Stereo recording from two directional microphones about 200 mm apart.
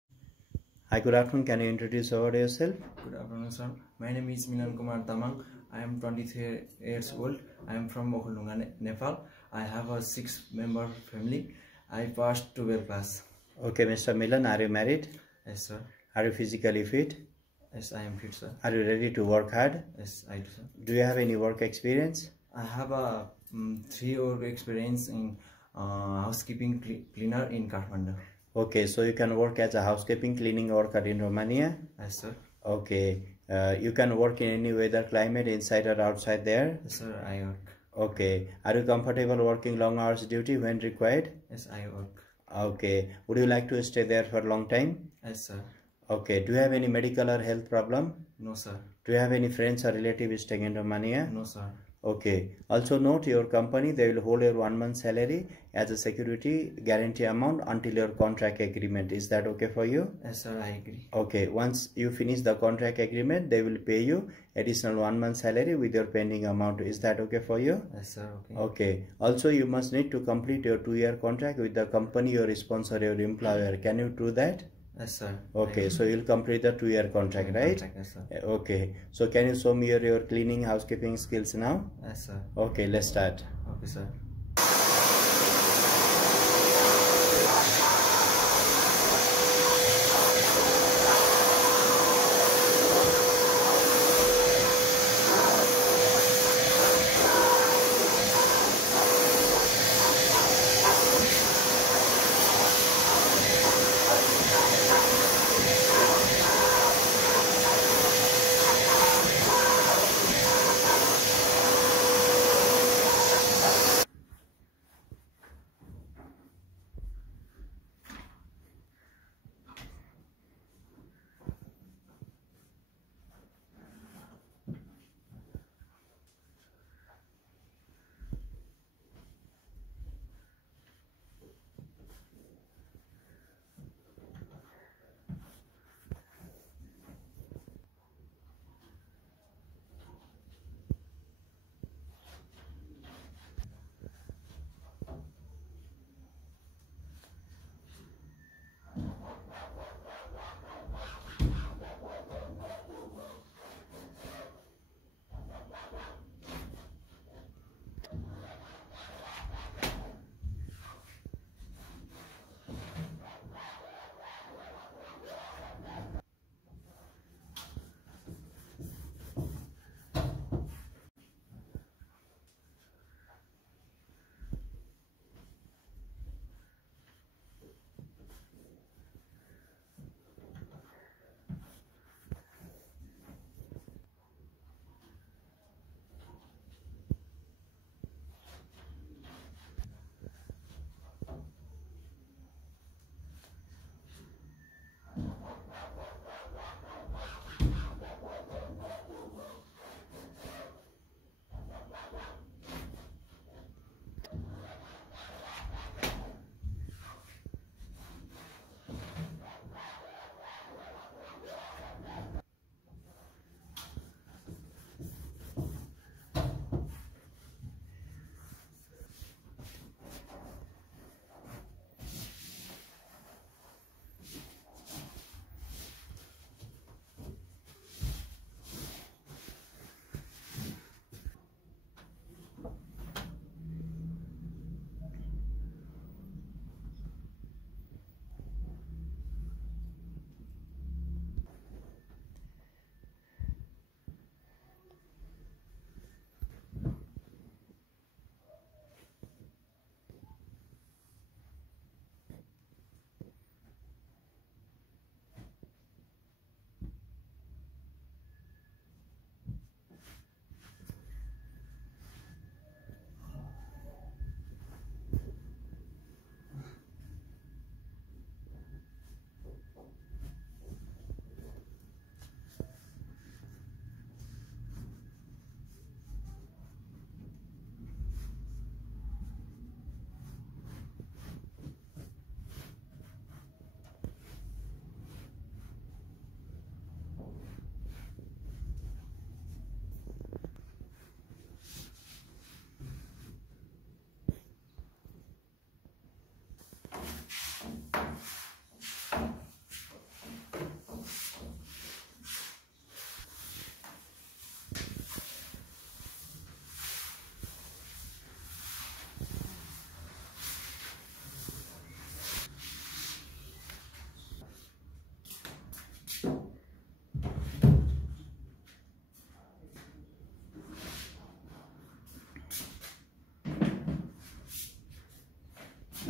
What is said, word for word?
Hi, good afternoon. Can you introduce over yourself? Good afternoon, sir. My name is Milan Kumar Tamang. I am twenty-three years old. I am from Okhulunga, Nepal. I have a six-member family. I passed twelfth class. Okay, Mister Milan, are you married? Yes, sir. Are you physically fit? Yes, I am fit, sir. Are you ready to work hard? Yes, I do, sir. Do you have any work experience? I have a um, three-year experience in uh, housekeeping cl cleaner in Kathmandu. Okay, so you can work as a housekeeping cleaning worker in Romania? Yes, sir. Okay, uh, you can work in any weather climate inside or outside there? Yes, sir, I work. Okay, are you comfortable working long hours duty when required? Yes, I work. Okay, would you like to stay there for a long time? Yes, sir. Okay, do you have any medical or health problem? No, sir. Do you have any friends or relatives staying in Romania? No, sir. Okay, also note your company, they will hold your one month salary as a security guarantee amount until your contract agreement. Is that okay for you? Yes, sir, I agree. Okay, once you finish the contract agreement, they will pay you additional one month salary with your pending amount. Is that okay for you? Yes, sir, okay. Okay, also you must need to complete your two year contract with the company or sponsor your employer. Can you do that? Yes, sir. Okay, so you'll complete the two year contract, right? Contract, yes, sir. Okay, so can you show me your, your cleaning housekeeping skills now? Yes, sir. Okay, let's start. Okay, sir.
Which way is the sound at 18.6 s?
15° left (ahead or behind).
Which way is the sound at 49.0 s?
20° left (ahead or behind).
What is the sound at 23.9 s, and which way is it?
Speech, 15° left (ahead or behind).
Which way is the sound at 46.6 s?
20° left (ahead or behind).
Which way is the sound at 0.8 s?
15° left (ahead or behind).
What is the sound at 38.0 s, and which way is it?
Speech, 20° left (ahead or behind).